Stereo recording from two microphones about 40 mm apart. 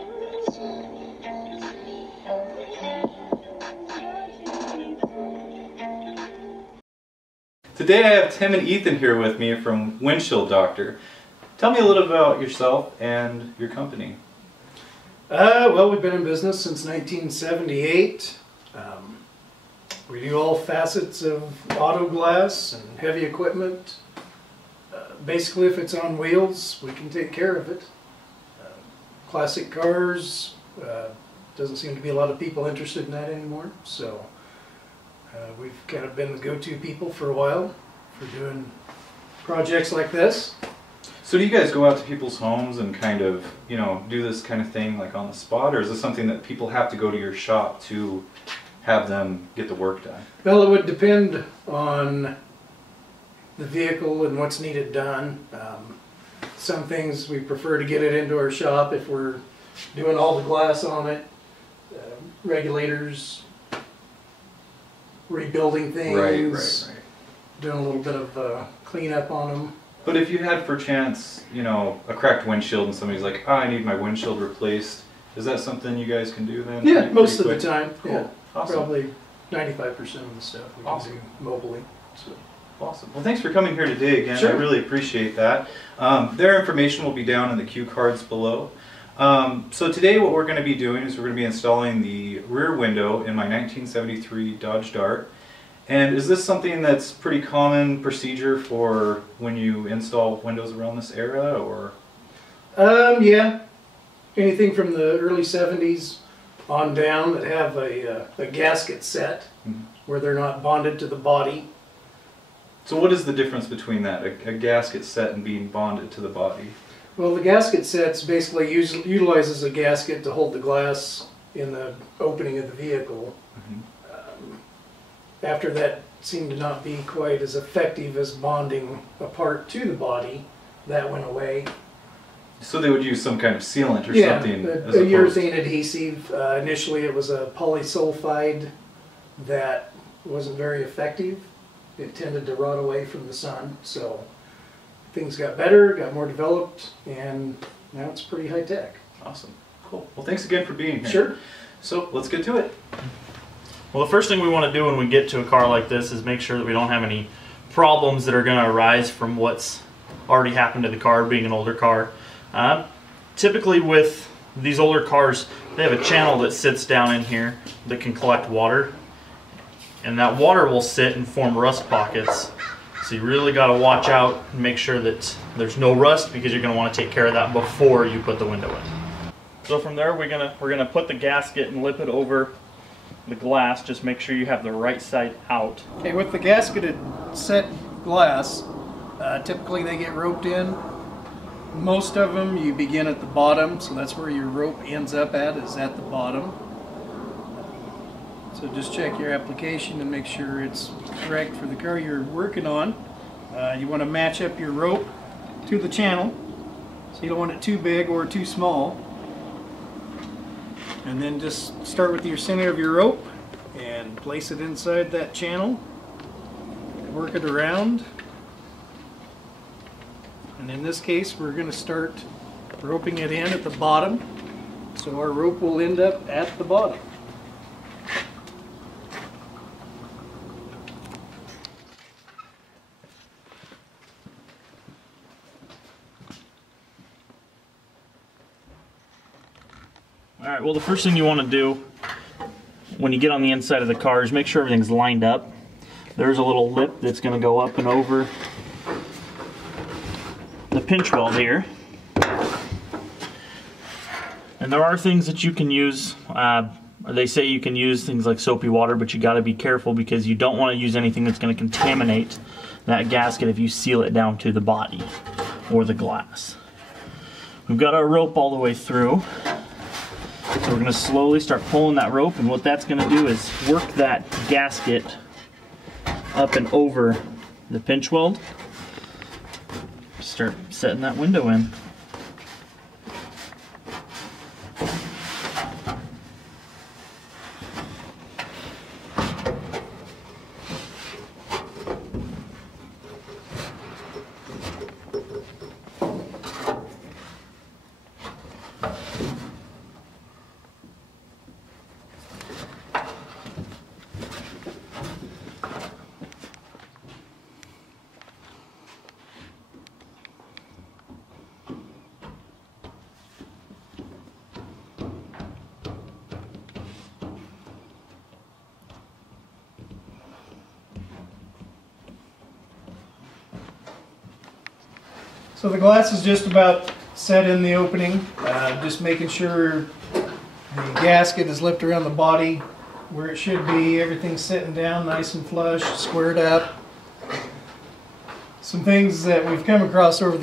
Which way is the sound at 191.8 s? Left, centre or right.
Centre.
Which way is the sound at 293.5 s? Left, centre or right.
Centre.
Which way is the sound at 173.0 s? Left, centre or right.
Centre.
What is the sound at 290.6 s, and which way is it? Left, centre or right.
Wood, centre.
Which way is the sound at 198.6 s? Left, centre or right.
Centre.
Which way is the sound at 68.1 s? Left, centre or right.
Centre.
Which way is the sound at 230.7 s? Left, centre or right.
Centre.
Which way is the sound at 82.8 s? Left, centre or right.
Centre.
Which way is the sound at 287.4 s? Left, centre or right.
Centre.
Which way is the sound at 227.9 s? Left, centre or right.
Centre.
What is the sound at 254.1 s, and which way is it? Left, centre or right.
Speech, centre.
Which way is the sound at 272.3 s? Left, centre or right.
Centre.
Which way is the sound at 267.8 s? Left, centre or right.
Centre.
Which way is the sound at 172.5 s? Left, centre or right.
Centre.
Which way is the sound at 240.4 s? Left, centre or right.
Centre.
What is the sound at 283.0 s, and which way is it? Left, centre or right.
Wood, centre.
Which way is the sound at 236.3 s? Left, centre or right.
Centre.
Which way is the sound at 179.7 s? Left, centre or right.
Centre.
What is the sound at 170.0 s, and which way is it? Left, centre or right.
Speech, centre.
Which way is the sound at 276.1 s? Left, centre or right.
Centre.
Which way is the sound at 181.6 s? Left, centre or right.
Centre.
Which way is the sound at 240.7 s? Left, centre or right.
Centre.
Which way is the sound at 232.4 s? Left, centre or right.
Centre.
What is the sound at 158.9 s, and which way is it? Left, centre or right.
Speech, centre.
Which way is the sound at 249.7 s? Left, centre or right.
Centre.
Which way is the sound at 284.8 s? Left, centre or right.
Centre.